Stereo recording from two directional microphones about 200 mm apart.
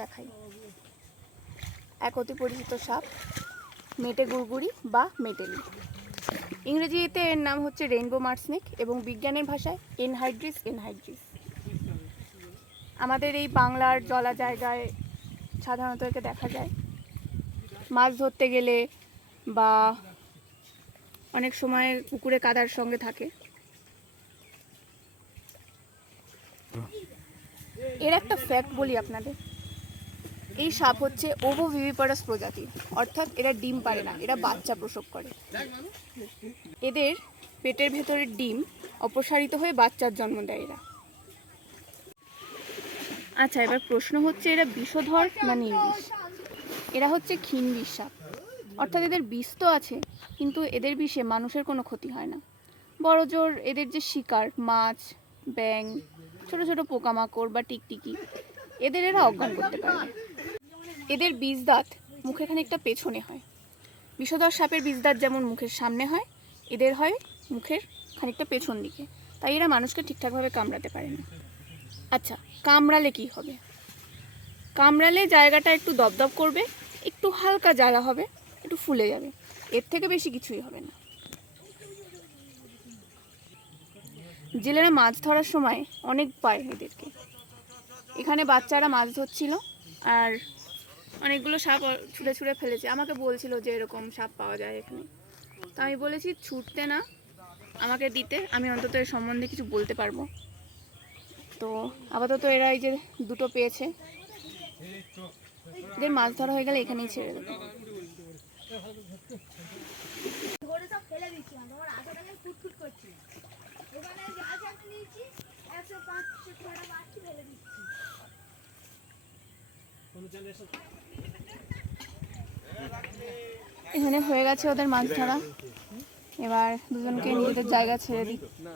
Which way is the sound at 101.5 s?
20° right (ahead or behind).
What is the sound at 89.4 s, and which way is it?
Cricket, 40° right (ahead or behind).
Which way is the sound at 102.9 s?
25° right (ahead or behind).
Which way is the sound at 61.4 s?
45° right (ahead or behind).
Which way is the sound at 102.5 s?
40° right (ahead or behind).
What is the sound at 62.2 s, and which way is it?
Speech, 20° right (ahead or behind).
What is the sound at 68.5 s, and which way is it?
A woman's voice, 10° right (ahead or behind).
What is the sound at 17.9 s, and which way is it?
Speech, 20° right (ahead or behind).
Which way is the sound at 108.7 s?
45° left (ahead or behind).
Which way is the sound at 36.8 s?
25° right (ahead or behind).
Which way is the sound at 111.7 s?
40° left (ahead or behind).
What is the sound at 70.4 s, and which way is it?
Speech, 35° right (ahead or behind).